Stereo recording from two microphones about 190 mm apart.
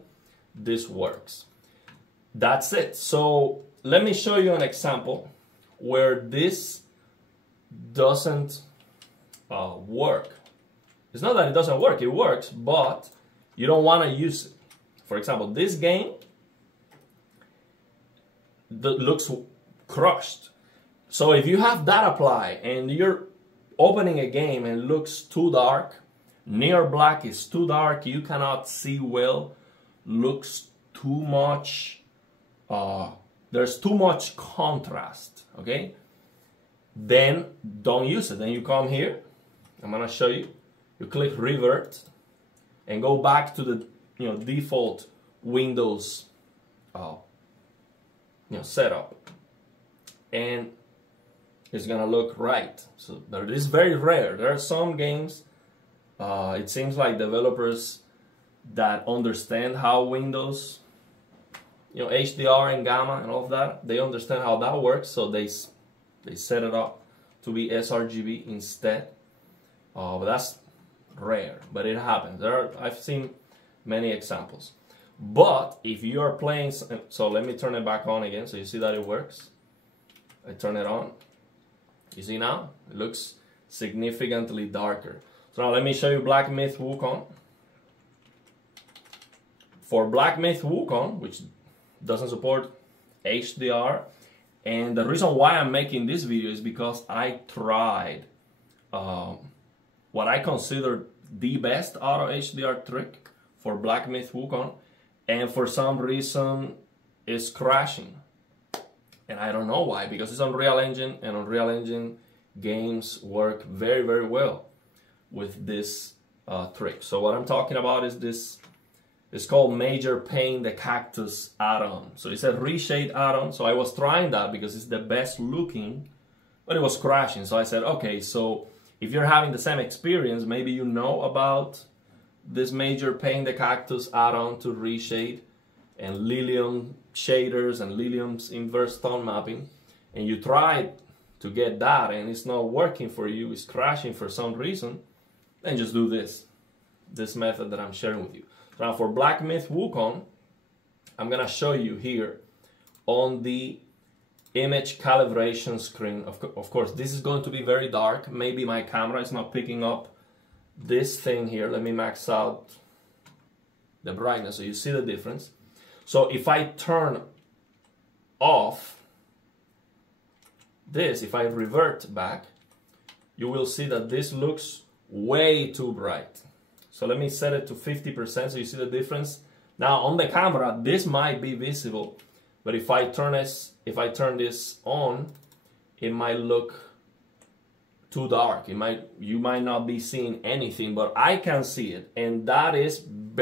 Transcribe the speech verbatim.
this works. That's it. So let me show you an example where this doesn't uh, work. It's not that it doesn't work, it works, but you don't want to use it. For example, this game that looks crushed. So if you have that applied and you're opening a game and it looks too dark, near black is too dark, you cannot see well, looks too much, uh, there's too much contrast, okay? Then don't use it. Then you come here, I'm gonna show you, you click revert and go back to the you know default Windows uh, you know setup, and it's gonna look right. So that is very rare. There are some games, uh, it seems like developers that understand how Windows, you know, H D R and gamma and all of that, they understand how that works, so they they set it up to be sRGB instead. Uh, but that's rare, but it happens. There are, I've seen many examples. But if you are playing, so let me turn it back on again, so you see that it works. I turn it on. You see now? It looks significantly darker. So now let me show you Black Myth Wukong. For Black Myth Wukong, which doesn't support H D R, and the reason why I'm making this video is because I tried um, what I consider the best auto H D R trick for Black Myth Wukong, and for some reason it's crashing. And I don't know why, because it's Unreal Engine, and Unreal Engine games work very, very well with this uh, trick. So what I'm talking about is this, it's called Major Paint the Cactus add-on. So it's a reshade add-on, so I was trying that because it's the best looking, but it was crashing. So I said, okay, so if you're having the same experience, maybe you know about this Major Paint the Cactus add-on to reshade and Lilium shaders and Lilium's inverse tone mapping, and you tried to get that and it's not working for you, it's crashing for some reason, then just do this, this method that I'm sharing with you. So now for Black Myth Wukong, I'm gonna show you here on the image calibration screen. Of, co of course, this is going to be very dark. Maybe my camera is not picking up this thing here. Let me max out the brightness so you see the difference. So if I turn off this, if I revert back, you will see that this looks way too bright. So let me set it to fifty percent so you see the difference. Now on the camera, this might be visible, but if I turn this, if I turn this on, it might look too dark. It might, you might not be seeing anything, but I can see it, and that is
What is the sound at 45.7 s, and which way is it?
Speech, 20° right (ahead or behind).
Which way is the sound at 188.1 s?
20° right (ahead or behind).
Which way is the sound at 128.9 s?
15° right (ahead or behind).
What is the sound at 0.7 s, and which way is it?
Speech, 20° right (ahead or behind).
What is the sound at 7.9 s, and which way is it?
Speech, 20° right (ahead or behind).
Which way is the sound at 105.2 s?
15° right (ahead or behind).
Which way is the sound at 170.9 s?
20° right (ahead or behind).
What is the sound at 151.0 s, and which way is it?
Speech, 20° right (ahead or behind).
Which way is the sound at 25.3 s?
20° right (ahead or behind).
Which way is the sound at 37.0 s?
20° right (ahead or behind).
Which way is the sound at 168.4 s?
15° right (ahead or behind).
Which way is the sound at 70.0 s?
20° right (ahead or behind).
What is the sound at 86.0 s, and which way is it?
Speech, 15° right (ahead or behind).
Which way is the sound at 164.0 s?
20° right (ahead or behind).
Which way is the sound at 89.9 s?
20° right (ahead or behind).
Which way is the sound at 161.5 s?
20° right (ahead or behind).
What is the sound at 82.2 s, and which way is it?
Speech, 20° right (ahead or behind).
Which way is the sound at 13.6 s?
20° right (ahead or behind).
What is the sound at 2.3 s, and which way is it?
Speech, 20° right (ahead or behind).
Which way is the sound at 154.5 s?
15° right (ahead or behind).